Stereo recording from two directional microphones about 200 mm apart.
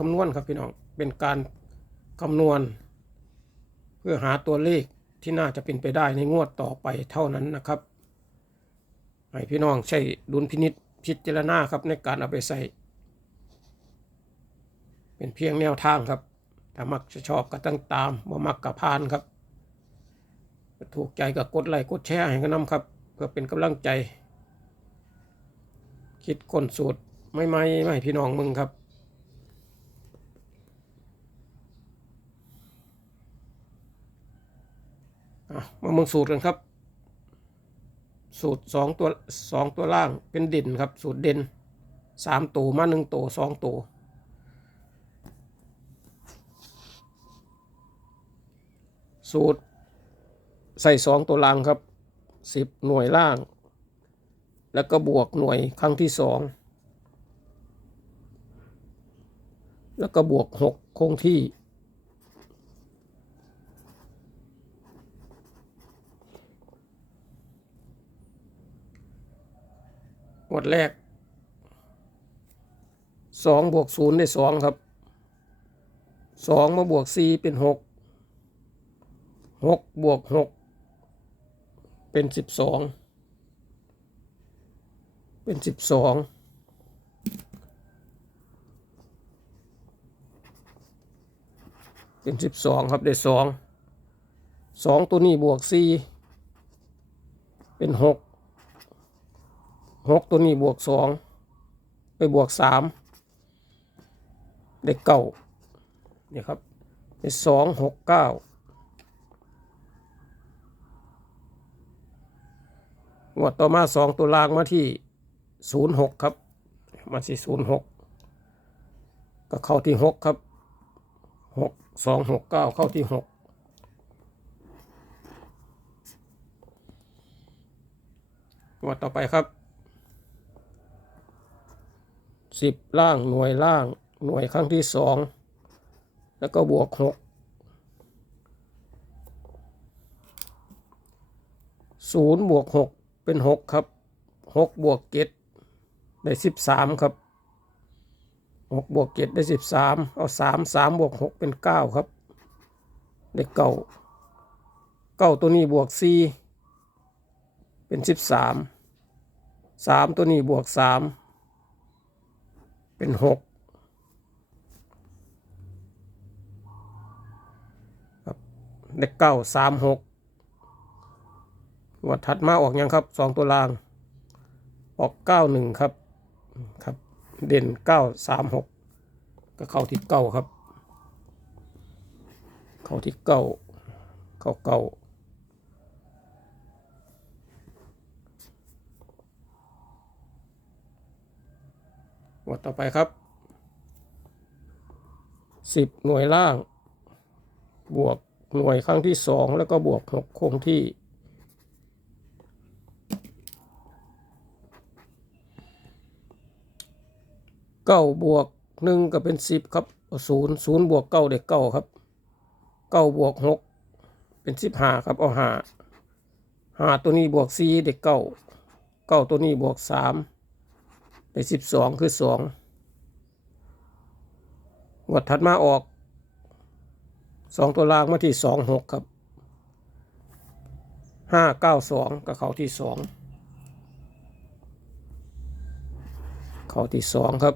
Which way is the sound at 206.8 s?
15° left (ahead or behind).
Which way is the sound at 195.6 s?
25° left (ahead or behind).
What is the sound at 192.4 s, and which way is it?
Speech, centre (ahead or behind).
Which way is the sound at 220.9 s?
Centre (ahead or behind).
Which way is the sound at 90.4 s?
10° left (ahead or behind).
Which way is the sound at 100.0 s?
20° left (ahead or behind).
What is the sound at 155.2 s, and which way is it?
Speech, 15° left (ahead or behind).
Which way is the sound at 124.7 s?
5° left (ahead or behind).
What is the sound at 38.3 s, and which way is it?
Speech, centre (ahead or behind).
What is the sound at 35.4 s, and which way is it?
Speech, centre (ahead or behind).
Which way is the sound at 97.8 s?
20° left (ahead or behind).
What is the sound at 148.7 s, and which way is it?
Speech, 20° left (ahead or behind).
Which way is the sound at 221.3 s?
15° left (ahead or behind).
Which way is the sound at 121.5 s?
15° left (ahead or behind).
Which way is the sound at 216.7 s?
15° left (ahead or behind).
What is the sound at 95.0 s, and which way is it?
Speech, 20° left (ahead or behind).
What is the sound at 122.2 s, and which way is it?
Speech, 5° right (ahead or behind).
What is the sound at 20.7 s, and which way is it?
Speech, centre (ahead or behind).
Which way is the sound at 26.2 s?
Centre (ahead or behind).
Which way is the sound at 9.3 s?
Centre (ahead or behind).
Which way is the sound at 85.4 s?
20° left (ahead or behind).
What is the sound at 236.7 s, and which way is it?
Speech, 20° left (ahead or behind).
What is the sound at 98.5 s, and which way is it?
Writing, 5° left (ahead or behind).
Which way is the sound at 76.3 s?
15° left (ahead or behind).